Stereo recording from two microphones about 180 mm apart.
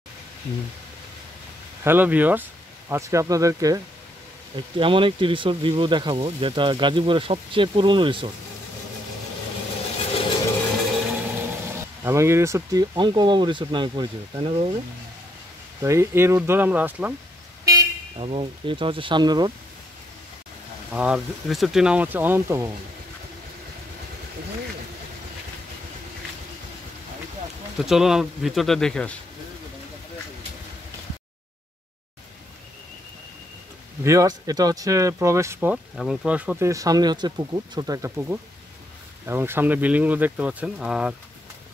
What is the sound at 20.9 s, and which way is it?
Speech, 5° right (ahead or behind).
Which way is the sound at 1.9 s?
10° right (ahead or behind).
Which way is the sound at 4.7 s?
30° right (ahead or behind).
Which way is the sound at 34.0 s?
20° right (ahead or behind).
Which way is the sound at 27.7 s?
Centre (ahead or behind).